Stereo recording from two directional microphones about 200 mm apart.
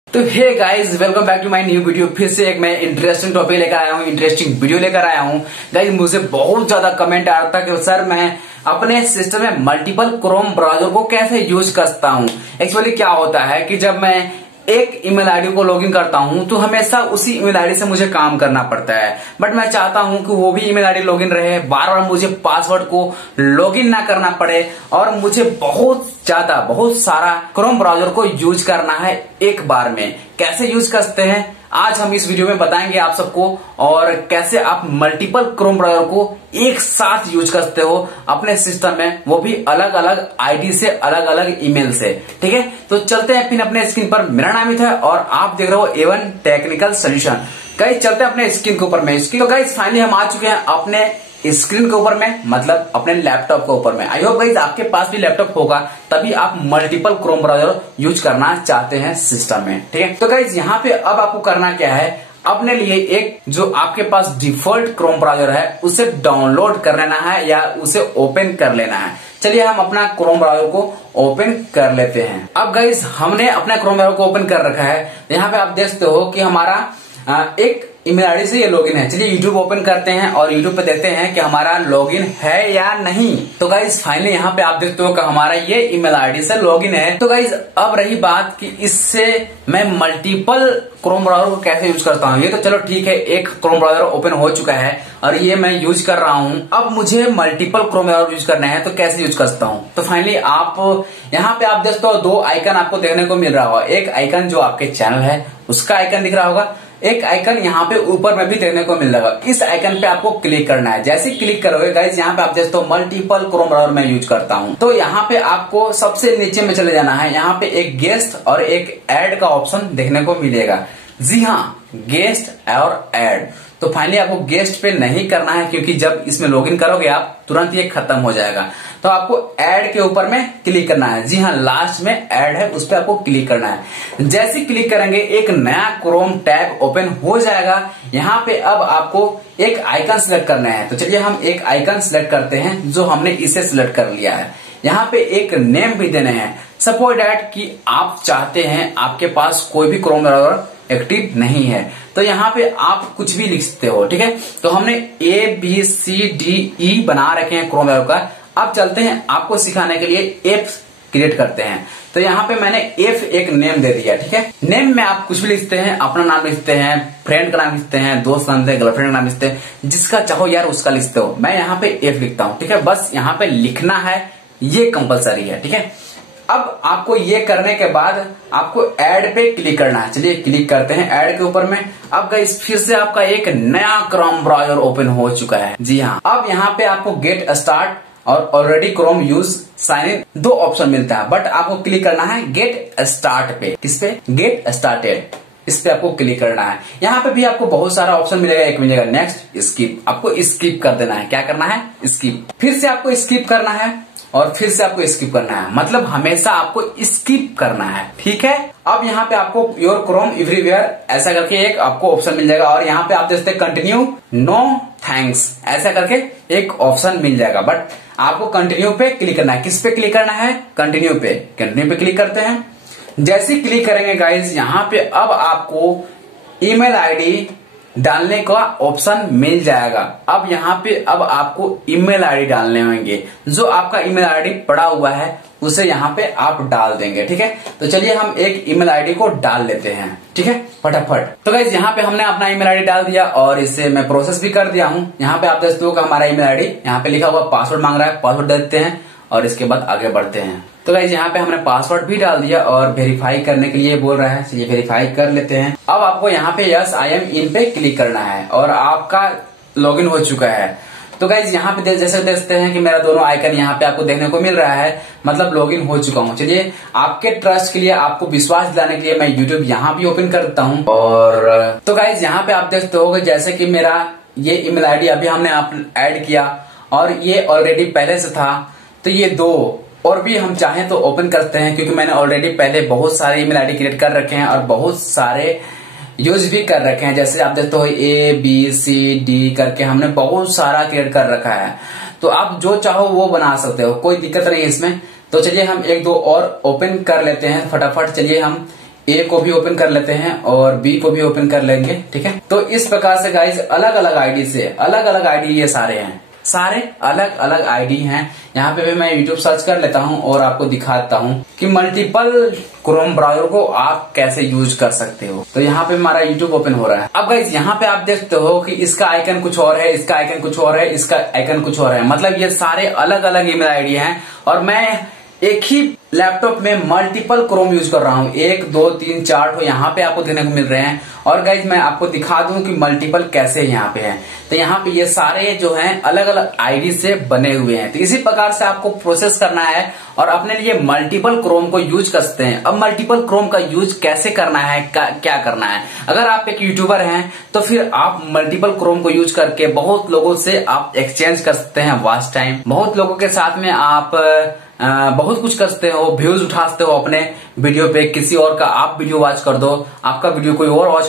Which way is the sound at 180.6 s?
15° left (ahead or behind).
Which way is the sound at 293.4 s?
15° left (ahead or behind).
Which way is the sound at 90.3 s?
10° left (ahead or behind).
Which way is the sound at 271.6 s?
10° left (ahead or behind).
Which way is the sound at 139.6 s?
15° left (ahead or behind).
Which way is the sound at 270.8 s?
Centre (ahead or behind).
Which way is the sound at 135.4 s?
10° left (ahead or behind).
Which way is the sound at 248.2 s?
10° left (ahead or behind).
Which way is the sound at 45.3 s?
10° left (ahead or behind).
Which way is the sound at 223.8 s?
10° left (ahead or behind).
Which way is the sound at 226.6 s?
15° left (ahead or behind).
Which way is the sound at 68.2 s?
10° left (ahead or behind).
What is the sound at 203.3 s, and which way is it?
Speech, 15° left (ahead or behind).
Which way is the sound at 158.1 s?
10° left (ahead or behind).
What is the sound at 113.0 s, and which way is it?
Speech, 15° left (ahead or behind).